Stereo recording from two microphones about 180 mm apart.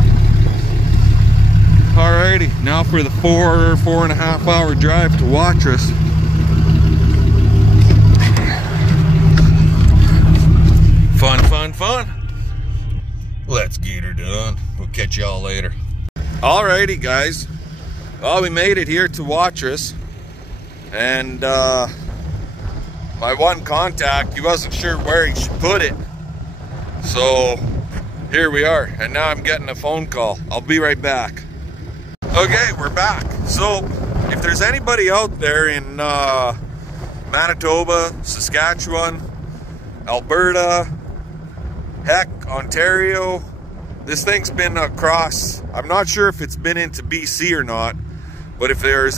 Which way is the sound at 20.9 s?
10° left (ahead or behind).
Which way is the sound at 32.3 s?
5° left (ahead or behind).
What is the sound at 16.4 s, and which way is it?
Speech, 5° left (ahead or behind).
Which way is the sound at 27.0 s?
5° left (ahead or behind).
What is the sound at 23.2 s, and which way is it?
Speech, 20° left (ahead or behind).